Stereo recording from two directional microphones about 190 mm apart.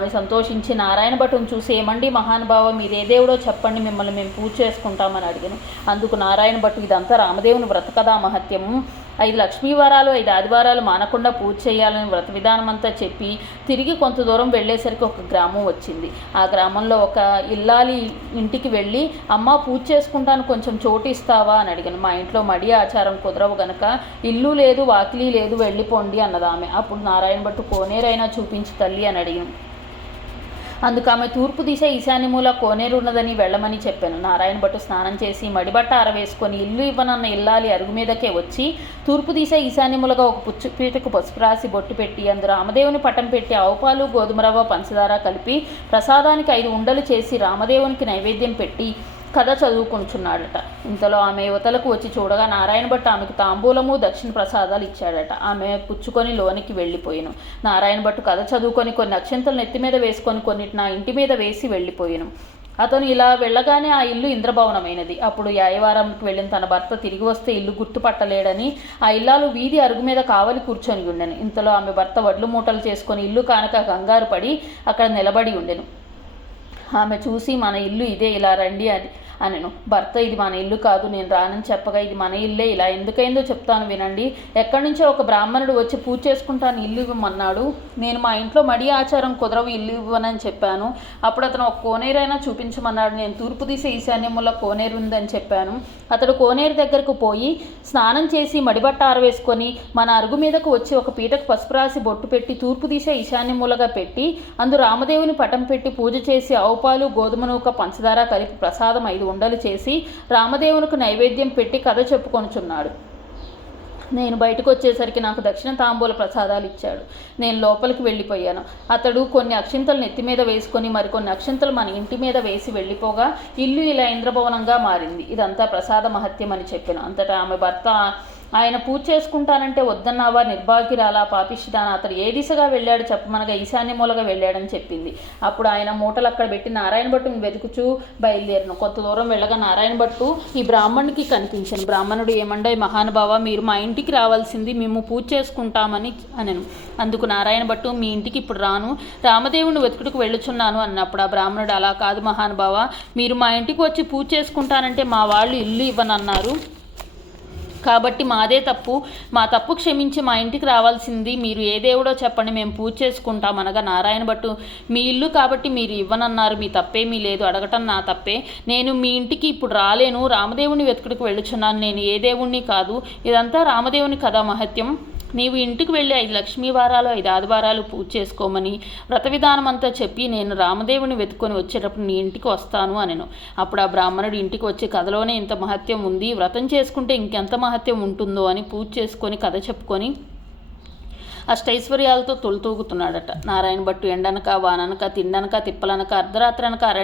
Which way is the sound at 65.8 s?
20° left (ahead or behind).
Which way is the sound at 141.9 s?
10° left (ahead or behind).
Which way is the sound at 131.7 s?
20° left (ahead or behind).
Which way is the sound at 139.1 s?
25° left (ahead or behind).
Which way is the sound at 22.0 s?
20° left (ahead or behind).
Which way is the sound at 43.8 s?
20° left (ahead or behind).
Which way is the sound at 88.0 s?
15° left (ahead or behind).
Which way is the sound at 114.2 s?
15° left (ahead or behind).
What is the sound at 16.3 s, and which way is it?
A woman's voice, 20° left (ahead or behind).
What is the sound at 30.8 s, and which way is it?
A woman's voice, 20° left (ahead or behind).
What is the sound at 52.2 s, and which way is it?
A woman's voice, 20° left (ahead or behind).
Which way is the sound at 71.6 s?
20° left (ahead or behind).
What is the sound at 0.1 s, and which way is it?
A woman's voice, 20° left (ahead or behind).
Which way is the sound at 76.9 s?
20° left (ahead or behind).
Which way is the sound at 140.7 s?
30° left (ahead or behind).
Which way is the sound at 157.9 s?
Centre (ahead or behind).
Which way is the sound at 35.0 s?
15° left (ahead or behind).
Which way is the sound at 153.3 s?
5° left (ahead or behind).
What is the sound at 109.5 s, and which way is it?
A woman's voice, 10° left (ahead or behind).